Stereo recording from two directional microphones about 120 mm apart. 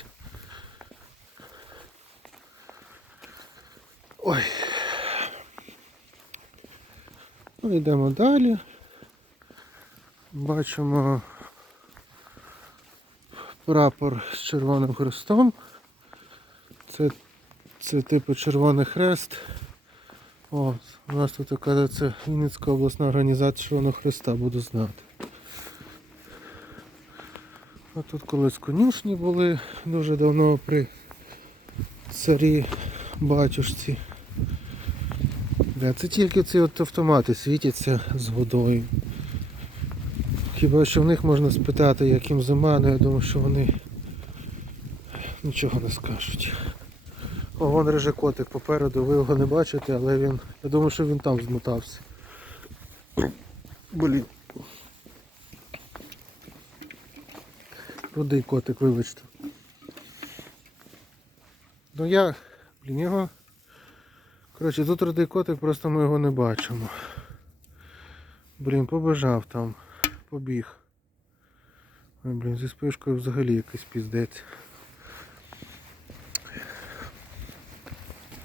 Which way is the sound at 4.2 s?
35° right (ahead or behind).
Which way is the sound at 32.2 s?
90° right.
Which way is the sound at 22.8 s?
90° right.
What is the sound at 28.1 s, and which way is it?
Speech, 25° right (ahead or behind).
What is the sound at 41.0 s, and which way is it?
Speech, 40° right (ahead or behind).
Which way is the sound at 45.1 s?
90° right.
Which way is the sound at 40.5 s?
55° right (ahead or behind).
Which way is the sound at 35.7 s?
50° right (ahead or behind).